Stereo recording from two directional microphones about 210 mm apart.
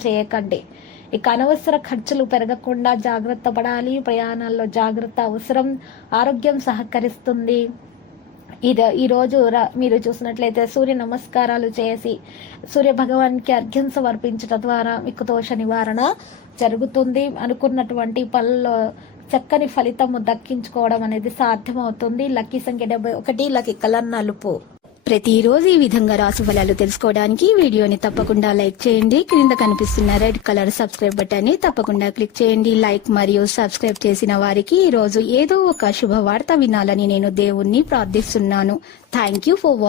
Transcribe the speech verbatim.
చేయకండి. ఇక అనవసర ఖర్చులు పెరగకుండా జాగ్రత్త పడాలి. ప్రయాణాల్లో జాగ్రత్త అవసరం. ఆరోగ్యం సహకరిస్తుంది. ఇది ఈరోజు మీరు చూసినట్లయితే సూర్య నమస్కారాలు చేసి సూర్య భగవానికి అర్ఘ్యం సమర్పించడం ద్వారా మీకు దోష నివారణ జరుగుతుంది. అనుకున్నటువంటి పనుల్లో చక్కని ఫలితము దక్కించుకోవడం అనేది సాధ్యమవుతుంది. లక్కీ సంఖ్య డెబ్బై ఒకటి, లక్కీ కలర్ నలుపు. ప్రతిరోజు ఈ విధంగా రాశి ఫలాలు తెలుసుకోవడానికి వీడియోని తప్పకుండా లైక్ చేయండి. క్రింద కనిపిస్తున్న రెడ్ కలర్ సబ్స్క్రైబ్ బటన్ ని తప్పకుండా క్లిక్ చేయండి. లైక్ మరియు సబ్స్క్రైబ్ చేసిన వారికి ఈ రోజు ఏదో ఒక శుభవార్త వినాలని నేను దేవుణ్ణి ప్రార్థిస్తున్నాను. Thank you for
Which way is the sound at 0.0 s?
40° left (ahead or behind).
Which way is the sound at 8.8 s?
45° left (ahead or behind).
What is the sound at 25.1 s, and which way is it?
Speech, 60° left (ahead or behind).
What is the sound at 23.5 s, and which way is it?
A woman's voice, 5° left (ahead or behind).